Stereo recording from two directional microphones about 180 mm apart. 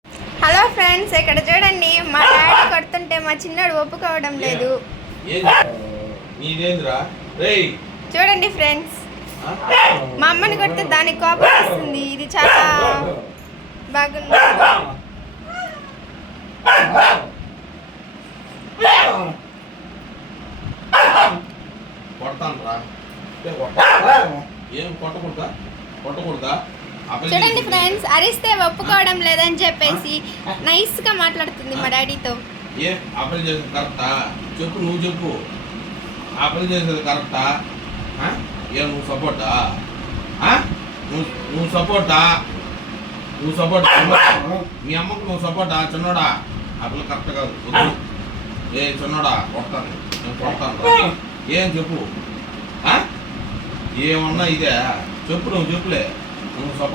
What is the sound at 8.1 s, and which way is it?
A woman's voice, 15° left (ahead or behind).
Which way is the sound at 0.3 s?
15° left (ahead or behind).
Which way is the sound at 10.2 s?
15° left (ahead or behind).